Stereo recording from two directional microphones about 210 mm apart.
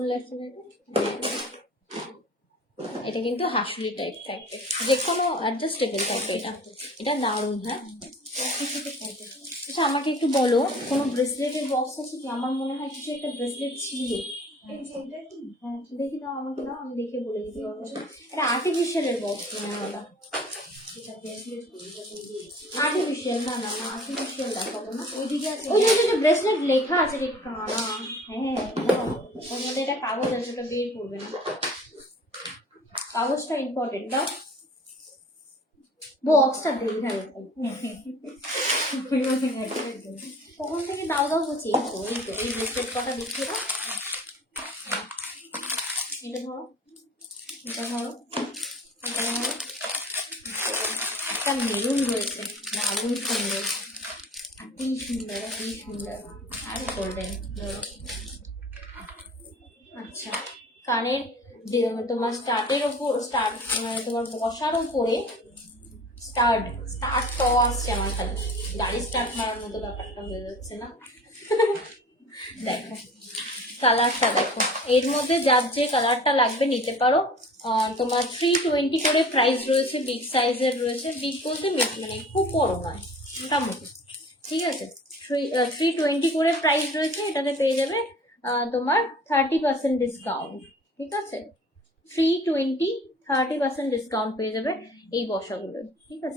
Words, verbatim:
এটা কিন্তু হাসুলি টাইপ থাকবে, যে কোনো অ্যাডজাস্টেবল থাকবে। এটা এটা দারুণ। হ্যাঁ আচ্ছা আমাকে একটু বলো কোনো ব্রেসলেটের বক্স আছে কি? আমার মনে হয় কিছু একটা ব্রেসলেট ছিল। হ্যাঁ দেখি দাও আমাকে, দাও আমি দেখে বলে দিতে পারবো। এটা আর্টিফিশিয়ালের বক্স মনে হয়। আর্টিফিশিয়াল না না না আর্টিফিশিয়াল দেখাবো না। ওইদিকে আছে, ওই যে ব্রেসলেট লেখা আছে রে কানা। হ্যাঁ ওর মধ্যে এটা কাগজ আছে, ওটা বের করবে না, কাগজটা ইম্পর্টেন্ট। দাও বক্সটা দেখি না কখন থেকে দাও দাও বলছি। এই তো এই তো এই ব্রেসলেট কটা দেখছি। না এটা ধরো, এটা ধরো, এটা ধরো। একটা মেরুন রয়েছে, দারুণ সুন্দর, কি সুন্দর কি সুন্দর। আর গোল্ডেন ধরো। আচ্ছা কানের তোমার স্টার্টের ওপর স্টার্ট মানে তোমার বসার উপরে স্টার্ট স্টার্ট তো আসছে আমার, খালি গাড়ি স্টার্ট মারার মতো ব্যাপারটা হয়ে যাচ্ছে না। দেখো কালারটা দেখো, এর মধ্যে যার যে কালারটা লাগবে নিতে পারো। তোমার থ্রি টোয়েন্টি করে প্রাইস রয়েছে, বিগ সাইজের রয়েছে, বিগ বলতে মানে খুব বড় নয় মোটামুটি, ঠিক আছে। থ্রি থ্রি টোয়েন্টি করে প্রাইস রয়েছে, এটাতে পেয়ে যাবে তোমার থার্টি পার্সেন্ট ডিসকাউন্ট, ঠিক আছে। Three twenty thirty percent discount পেয়ে যাবে এই বসাগুলো, ঠিক আছে।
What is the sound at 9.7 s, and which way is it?
Speech, 20° left (ahead or behind).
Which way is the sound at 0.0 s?
25° left (ahead or behind).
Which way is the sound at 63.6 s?
10° left (ahead or behind).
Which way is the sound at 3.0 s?
25° left (ahead or behind).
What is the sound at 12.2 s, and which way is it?
A child's voice, 15° left (ahead or behind).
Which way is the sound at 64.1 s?
20° left (ahead or behind).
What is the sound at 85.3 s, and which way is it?
A woman's voice, 20° left (ahead or behind).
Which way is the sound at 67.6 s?
15° left (ahead or behind).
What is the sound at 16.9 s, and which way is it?
A child's voice, 10° left (ahead or behind).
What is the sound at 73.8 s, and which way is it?
Speech, 30° left (ahead or behind).